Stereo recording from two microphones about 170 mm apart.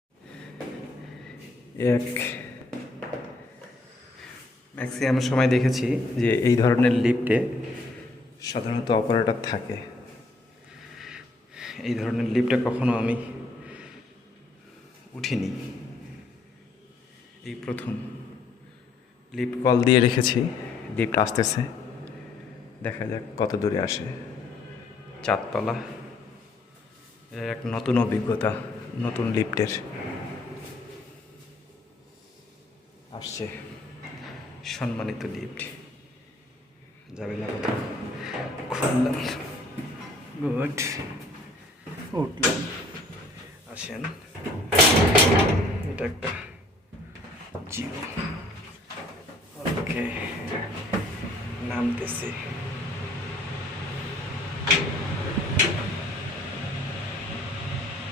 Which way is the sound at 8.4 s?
25° left (ahead or behind).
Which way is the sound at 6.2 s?
15° left (ahead or behind).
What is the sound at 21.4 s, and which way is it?
A man's voice, 20° left (ahead or behind).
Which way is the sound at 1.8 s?
15° left (ahead or behind).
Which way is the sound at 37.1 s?
5° right (ahead or behind).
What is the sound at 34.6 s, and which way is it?
A man's voice, centre (ahead or behind).